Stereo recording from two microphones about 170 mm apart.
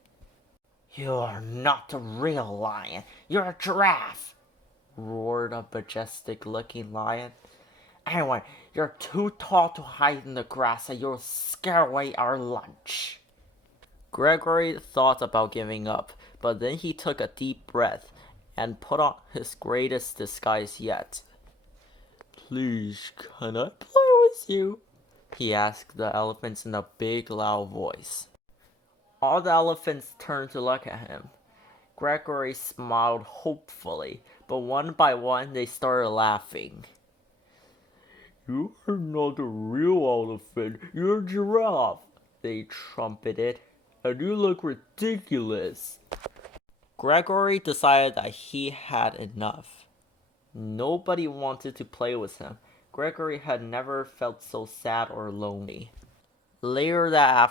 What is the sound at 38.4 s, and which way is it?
Speech, 15° left (ahead or behind).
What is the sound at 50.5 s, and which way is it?
Speech, 25° left (ahead or behind).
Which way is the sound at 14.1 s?
25° left (ahead or behind).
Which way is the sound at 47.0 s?
35° left (ahead or behind).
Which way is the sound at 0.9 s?
20° left (ahead or behind).